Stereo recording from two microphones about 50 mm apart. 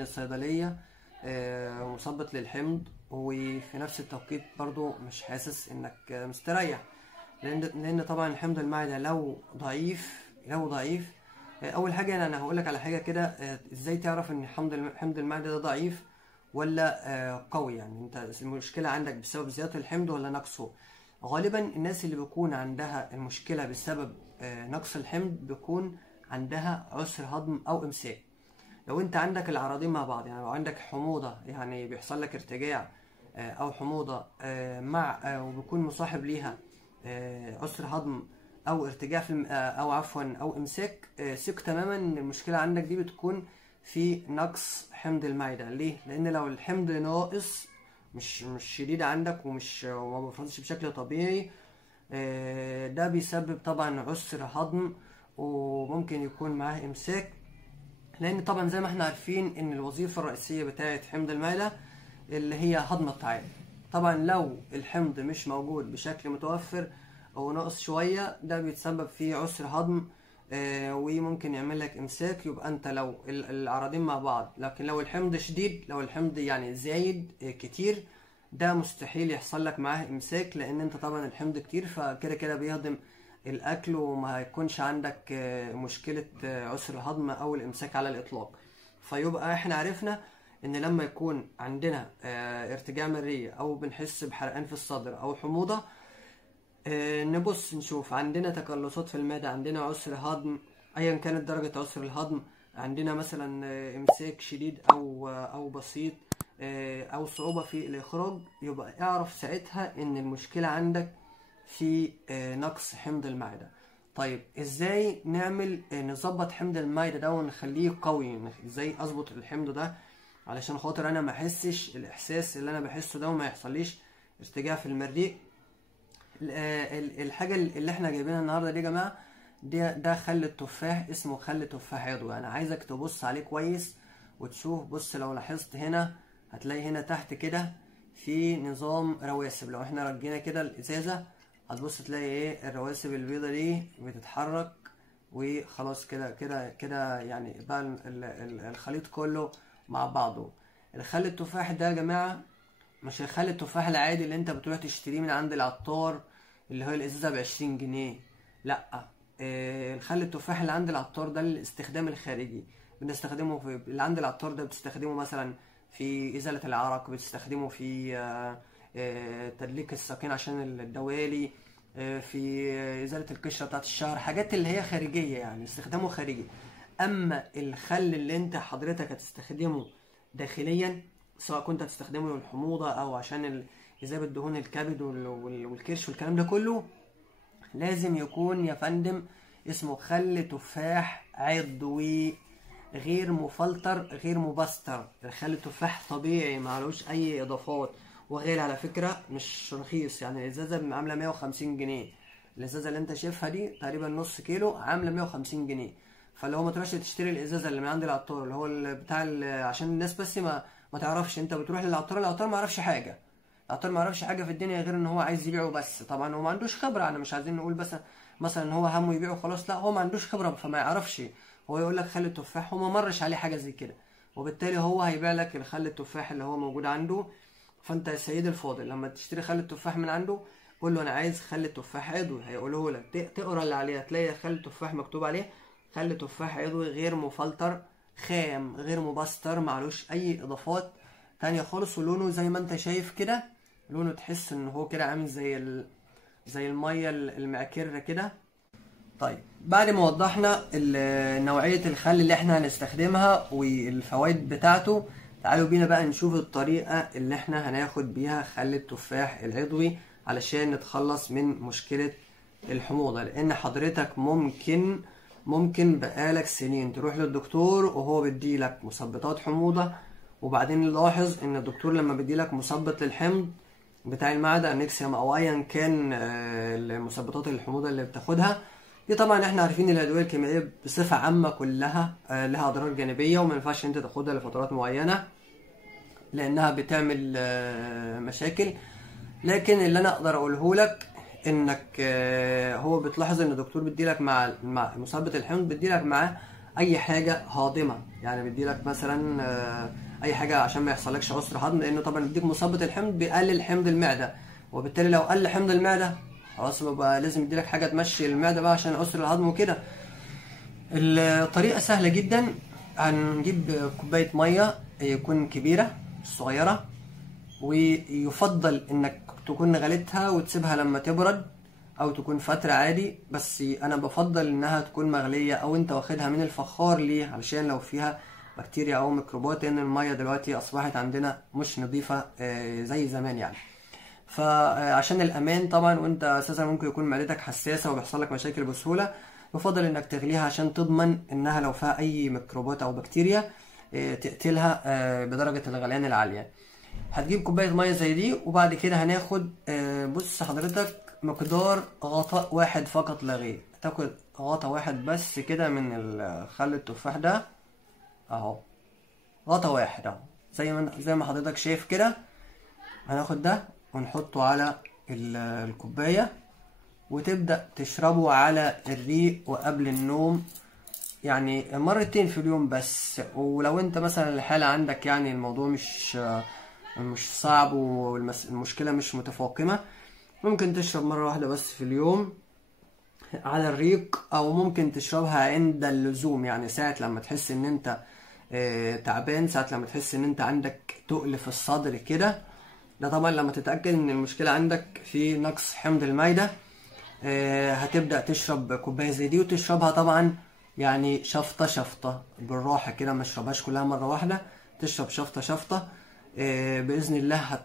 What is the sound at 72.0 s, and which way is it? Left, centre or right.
Speech, left.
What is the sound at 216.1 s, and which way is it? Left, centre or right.
A man's voice, centre.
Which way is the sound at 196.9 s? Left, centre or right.
Left.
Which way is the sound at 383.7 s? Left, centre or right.
Left.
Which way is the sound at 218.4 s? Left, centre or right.
Left.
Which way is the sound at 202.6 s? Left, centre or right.
Left.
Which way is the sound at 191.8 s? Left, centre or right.
Left.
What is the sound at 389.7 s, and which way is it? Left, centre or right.
Speech, left.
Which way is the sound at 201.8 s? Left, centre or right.
Left.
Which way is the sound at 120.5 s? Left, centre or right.
Left.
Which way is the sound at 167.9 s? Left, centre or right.
Left.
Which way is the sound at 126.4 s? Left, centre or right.
Left.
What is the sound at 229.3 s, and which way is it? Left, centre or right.
Speech, left.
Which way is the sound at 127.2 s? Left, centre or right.
Left.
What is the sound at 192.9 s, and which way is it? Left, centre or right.
Speech, left.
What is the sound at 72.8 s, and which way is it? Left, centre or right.
Speech, left.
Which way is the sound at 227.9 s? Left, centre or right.
Left.